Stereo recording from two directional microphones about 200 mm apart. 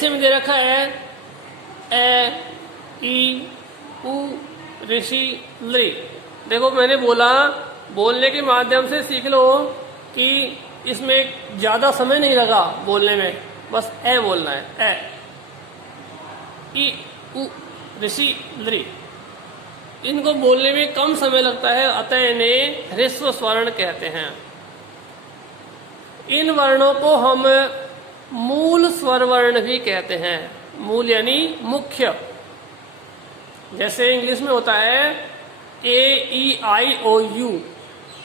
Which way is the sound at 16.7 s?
20° right (ahead or behind).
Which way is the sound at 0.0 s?
20° right (ahead or behind).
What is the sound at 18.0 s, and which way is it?
A man's voice, 15° right (ahead or behind).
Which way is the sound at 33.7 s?
10° right (ahead or behind).